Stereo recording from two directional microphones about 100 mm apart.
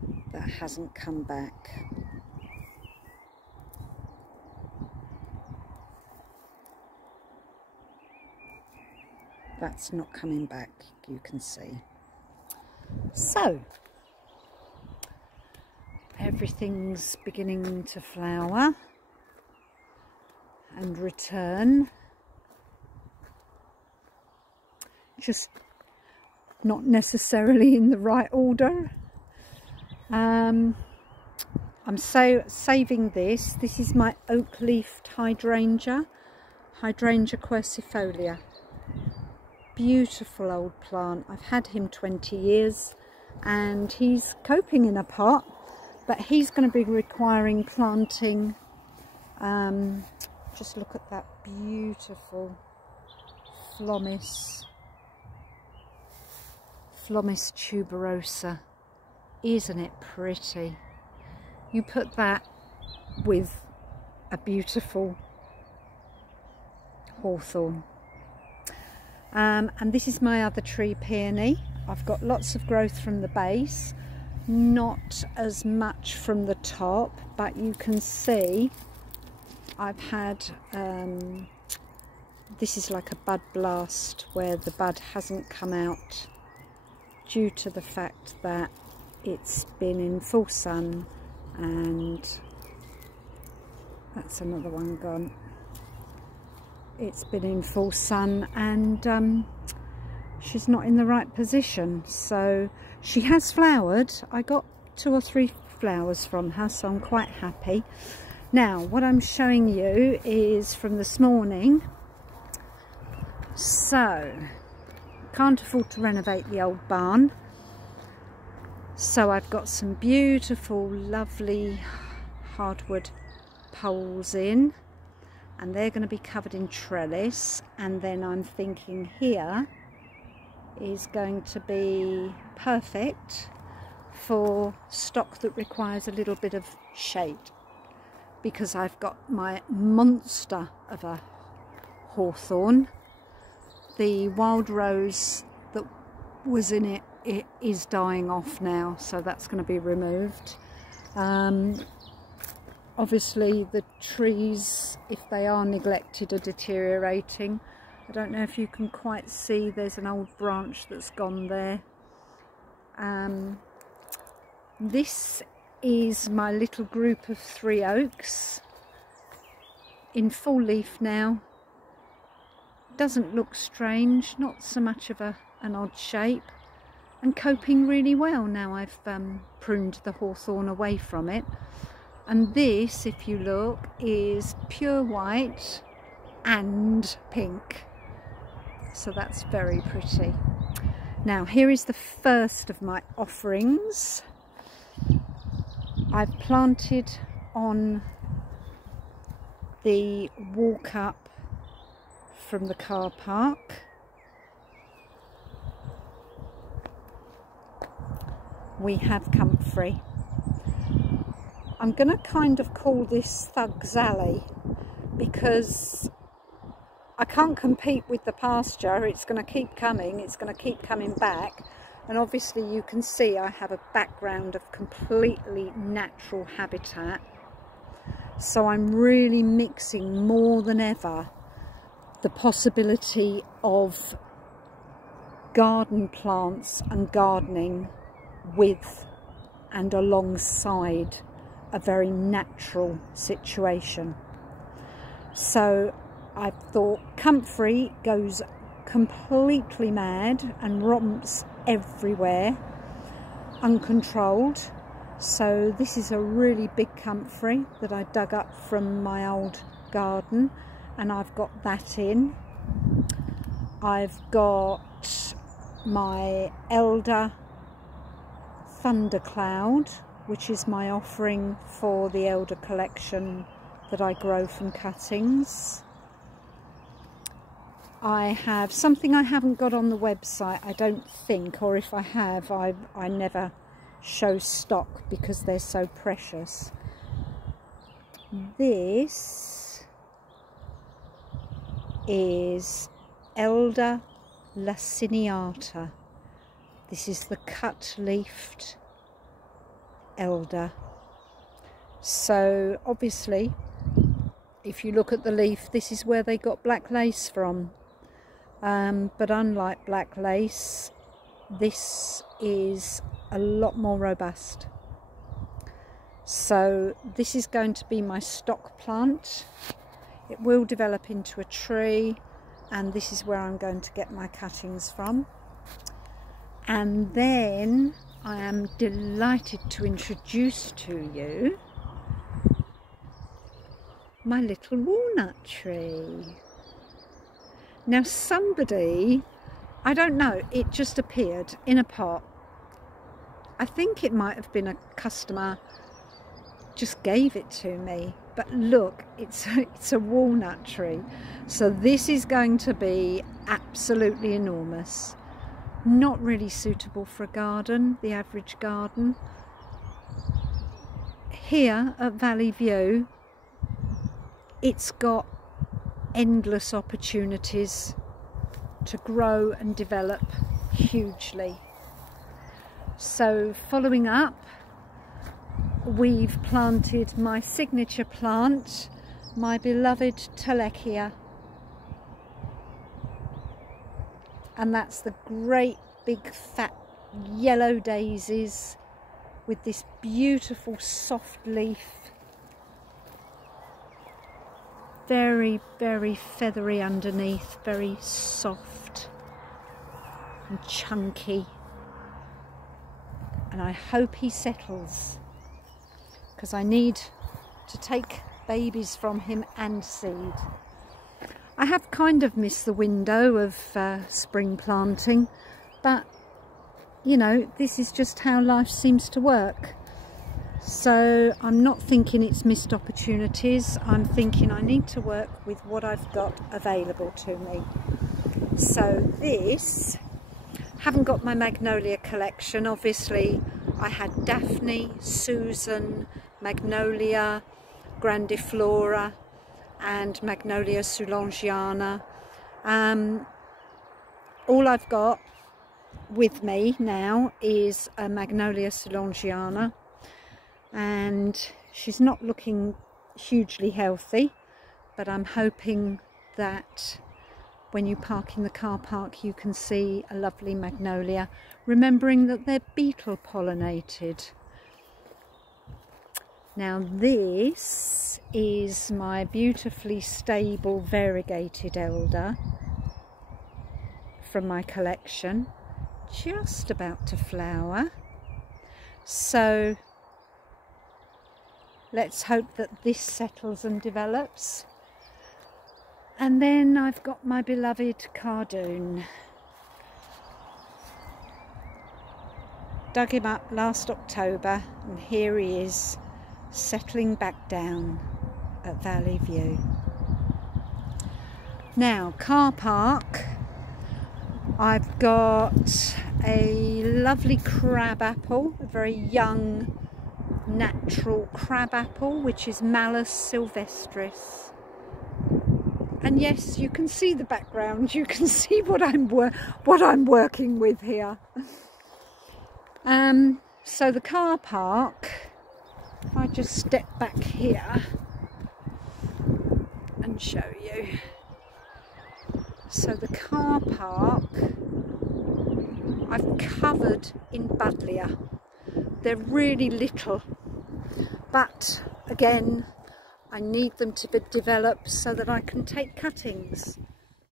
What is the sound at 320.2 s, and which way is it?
Speech, 20° left (ahead or behind).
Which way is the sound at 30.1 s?
15° left (ahead or behind).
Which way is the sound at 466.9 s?
25° left (ahead or behind).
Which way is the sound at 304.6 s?
Centre (ahead or behind).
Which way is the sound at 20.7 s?
25° left (ahead or behind).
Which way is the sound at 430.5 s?
10° left (ahead or behind).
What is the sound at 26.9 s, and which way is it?
Speech, 20° left (ahead or behind).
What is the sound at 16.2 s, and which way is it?
Speech, 10° left (ahead or behind).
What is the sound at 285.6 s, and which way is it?
A woman's voice, 40° left (ahead or behind).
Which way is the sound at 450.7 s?
5° right (ahead or behind).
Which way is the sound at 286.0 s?
25° left (ahead or behind).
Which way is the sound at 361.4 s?
5° left (ahead or behind).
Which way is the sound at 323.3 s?
20° left (ahead or behind).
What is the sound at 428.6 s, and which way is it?
Speech, 20° left (ahead or behind).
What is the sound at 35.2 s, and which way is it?
Speech, 5° left (ahead or behind).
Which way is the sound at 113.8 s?
15° left (ahead or behind).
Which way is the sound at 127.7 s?
5° right (ahead or behind).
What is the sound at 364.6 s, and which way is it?
Speech, centre (ahead or behind).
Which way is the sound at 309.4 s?
Centre (ahead or behind).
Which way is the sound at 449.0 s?
20° left (ahead or behind).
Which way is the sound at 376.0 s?
15° left (ahead or behind).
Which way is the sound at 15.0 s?
10° left (ahead or behind).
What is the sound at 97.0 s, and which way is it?
A woman's voice, 20° left (ahead or behind).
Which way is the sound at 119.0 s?
5° left (ahead or behind).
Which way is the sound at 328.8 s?
10° left (ahead or behind).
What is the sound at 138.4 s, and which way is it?
A woman's voice, 5° right (ahead or behind).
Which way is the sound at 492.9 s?
10° left (ahead or behind).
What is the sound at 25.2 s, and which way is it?
Speech, 25° left (ahead or behind).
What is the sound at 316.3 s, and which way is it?
Speech, 5° right (ahead or behind).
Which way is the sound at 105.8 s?
15° left (ahead or behind).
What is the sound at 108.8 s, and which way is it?
A woman's voice, 30° left (ahead or behind).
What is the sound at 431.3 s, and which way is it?
Speech, 15° right (ahead or behind).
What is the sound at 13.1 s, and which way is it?
Speech, 20° left (ahead or behind).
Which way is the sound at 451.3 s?
10° left (ahead or behind).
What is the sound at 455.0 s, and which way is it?
Speech, 5° right (ahead or behind).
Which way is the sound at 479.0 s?
Centre (ahead or behind).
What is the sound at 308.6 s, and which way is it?
Speech, 5° right (ahead or behind).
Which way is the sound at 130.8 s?
15° right (ahead or behind).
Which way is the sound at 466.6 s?
5° left (ahead or behind).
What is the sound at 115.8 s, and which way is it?
Speech, 40° left (ahead or behind).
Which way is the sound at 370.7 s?
15° left (ahead or behind).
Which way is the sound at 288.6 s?
20° left (ahead or behind).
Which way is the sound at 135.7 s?
15° left (ahead or behind).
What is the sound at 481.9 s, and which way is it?
Speech, centre (ahead or behind).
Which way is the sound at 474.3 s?
15° left (ahead or behind).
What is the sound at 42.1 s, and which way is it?
Speech, 10° left (ahead or behind).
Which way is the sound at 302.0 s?
Centre (ahead or behind).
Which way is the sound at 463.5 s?
10° left (ahead or behind).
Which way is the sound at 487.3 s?
5° left (ahead or behind).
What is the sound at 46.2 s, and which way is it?
Speech, 10° left (ahead or behind).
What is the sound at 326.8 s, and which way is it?
Speech, 30° left (ahead or behind).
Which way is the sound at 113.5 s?
40° left (ahead or behind).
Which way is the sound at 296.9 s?
Centre (ahead or behind).